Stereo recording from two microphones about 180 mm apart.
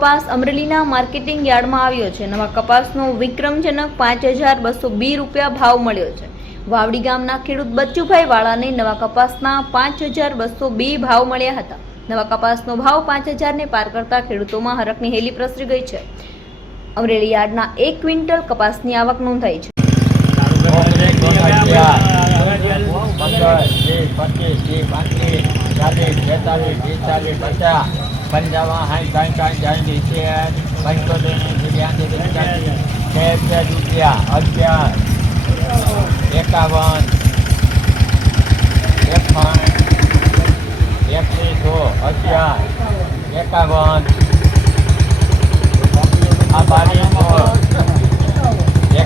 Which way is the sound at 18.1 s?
10° right (ahead or behind).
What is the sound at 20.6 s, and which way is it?
Vehicle, 20° right (ahead or behind).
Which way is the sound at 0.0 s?
Centre (ahead or behind).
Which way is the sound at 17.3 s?
Centre (ahead or behind).